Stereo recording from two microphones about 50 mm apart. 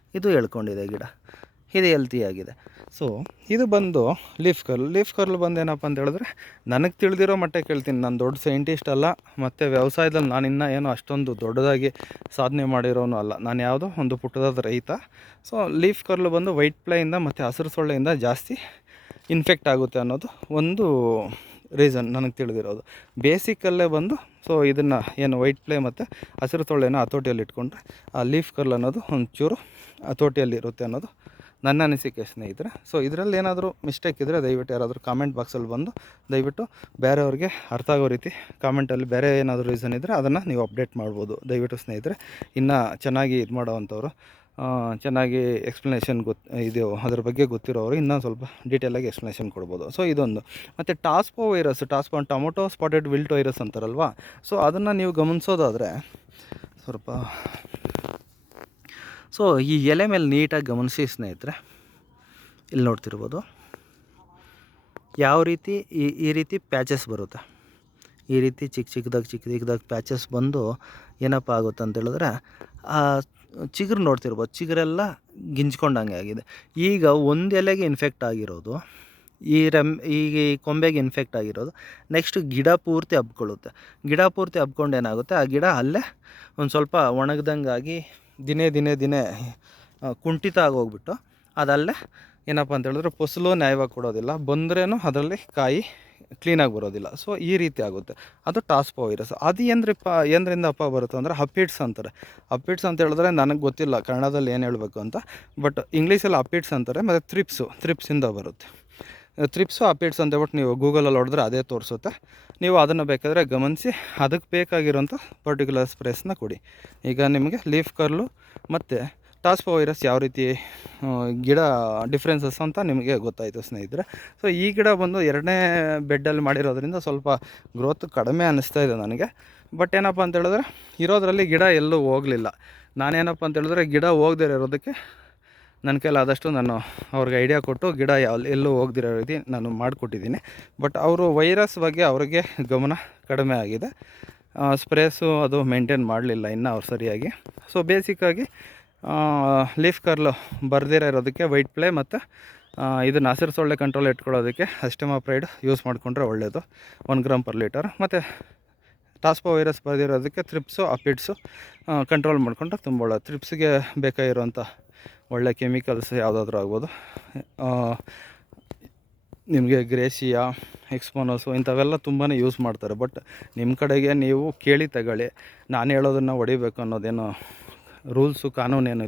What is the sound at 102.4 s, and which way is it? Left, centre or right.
Speech, right.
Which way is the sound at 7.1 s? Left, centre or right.
Centre.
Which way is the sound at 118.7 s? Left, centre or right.
Right.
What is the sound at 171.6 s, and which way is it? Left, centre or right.
Speech, right.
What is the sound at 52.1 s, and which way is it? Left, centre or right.
Speech, right.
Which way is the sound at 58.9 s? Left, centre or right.
Right.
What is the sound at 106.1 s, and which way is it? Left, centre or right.
Speech, right.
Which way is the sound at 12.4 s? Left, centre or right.
Right.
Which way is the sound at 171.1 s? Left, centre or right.
Right.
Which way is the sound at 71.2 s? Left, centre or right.
Right.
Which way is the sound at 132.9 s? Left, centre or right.
Right.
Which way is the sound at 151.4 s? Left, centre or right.
Right.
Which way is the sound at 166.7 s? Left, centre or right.
Right.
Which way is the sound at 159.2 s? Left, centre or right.
Right.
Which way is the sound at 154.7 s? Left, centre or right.
Right.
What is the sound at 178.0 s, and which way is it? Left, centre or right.
Speech, right.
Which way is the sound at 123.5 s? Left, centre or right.
Right.